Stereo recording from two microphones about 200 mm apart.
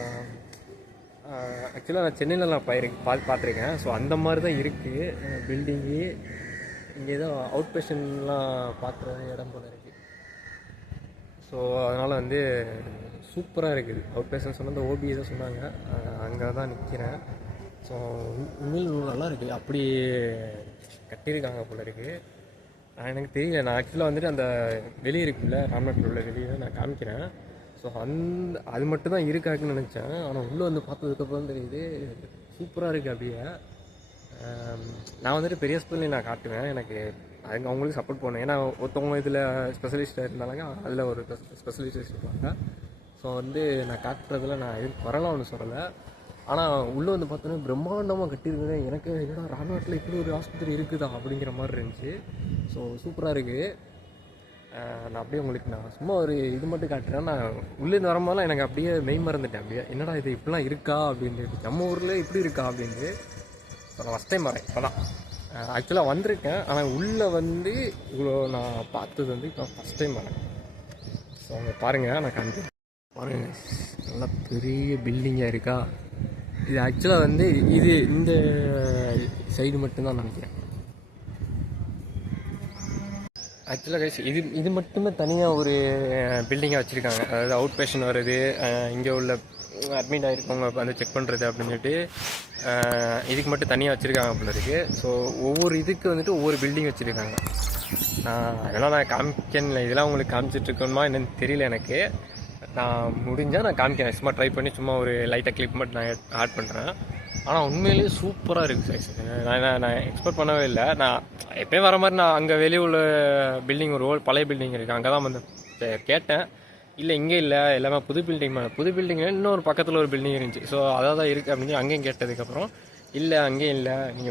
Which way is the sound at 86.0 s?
15° right (ahead or behind).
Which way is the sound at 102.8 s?
10° right (ahead or behind).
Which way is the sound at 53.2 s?
15° left (ahead or behind).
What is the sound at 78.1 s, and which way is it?
Speech, 20° left (ahead or behind).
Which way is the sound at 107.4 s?
15° right (ahead or behind).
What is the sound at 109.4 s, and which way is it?
Speech, centre (ahead or behind).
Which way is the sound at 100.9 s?
5° left (ahead or behind).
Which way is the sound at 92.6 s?
Centre (ahead or behind).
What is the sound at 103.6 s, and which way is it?
Speech, 10° right (ahead or behind).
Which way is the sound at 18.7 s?
25° left (ahead or behind).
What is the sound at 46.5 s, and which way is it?
Speech, 15° left (ahead or behind).